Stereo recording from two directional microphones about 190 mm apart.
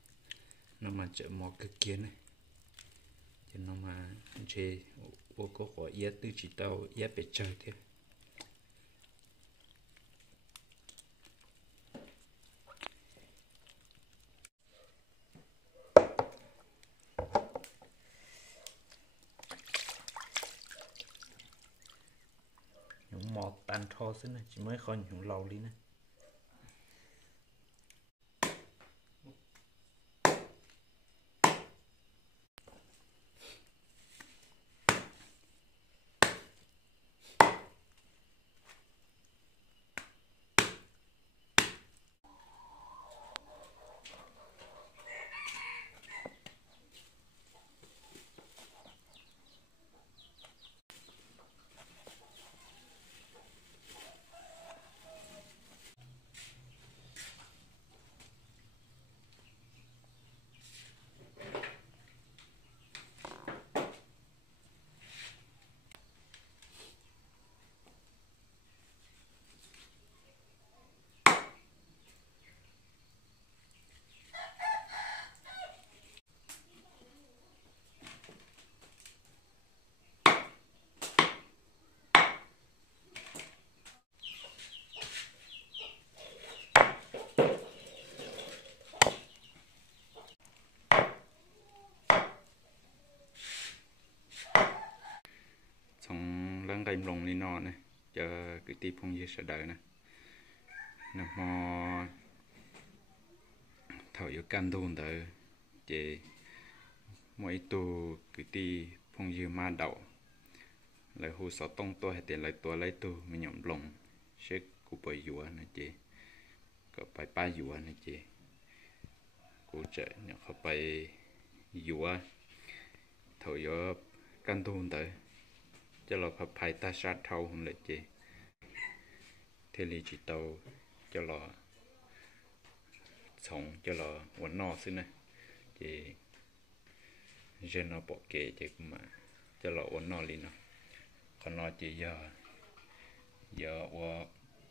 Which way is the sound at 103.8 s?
Centre (ahead or behind).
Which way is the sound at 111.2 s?
Centre (ahead or behind).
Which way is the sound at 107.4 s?
Centre (ahead or behind).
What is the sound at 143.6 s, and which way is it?
Speech, centre (ahead or behind).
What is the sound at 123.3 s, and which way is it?
Speech, 5° right (ahead or behind).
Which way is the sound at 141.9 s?
Centre (ahead or behind).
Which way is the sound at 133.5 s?
Centre (ahead or behind).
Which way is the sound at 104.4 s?
Centre (ahead or behind).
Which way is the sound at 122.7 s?
5° right (ahead or behind).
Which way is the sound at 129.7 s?
Centre (ahead or behind).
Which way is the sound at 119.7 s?
5° right (ahead or behind).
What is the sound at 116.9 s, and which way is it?
Speech, centre (ahead or behind).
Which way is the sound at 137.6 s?
5° left (ahead or behind).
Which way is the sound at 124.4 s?
5° right (ahead or behind).